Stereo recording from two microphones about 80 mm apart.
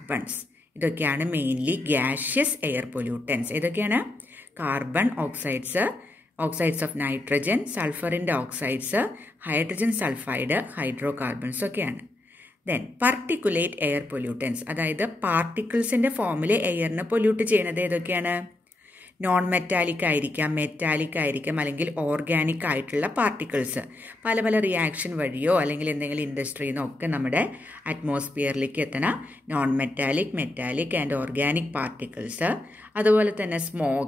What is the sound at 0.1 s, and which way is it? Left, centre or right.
Speech, right.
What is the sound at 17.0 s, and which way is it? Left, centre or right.
A woman's voice, centre.